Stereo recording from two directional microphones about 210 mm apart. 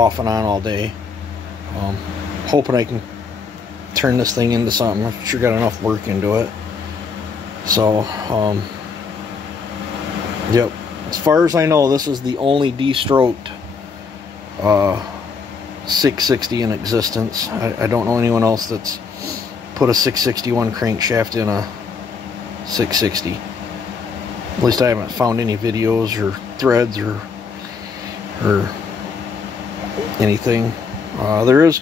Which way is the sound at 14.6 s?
15° right (ahead or behind).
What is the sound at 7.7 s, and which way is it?
Speech, 20° right (ahead or behind).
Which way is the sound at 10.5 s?
20° right (ahead or behind).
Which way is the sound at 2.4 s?
20° right (ahead or behind).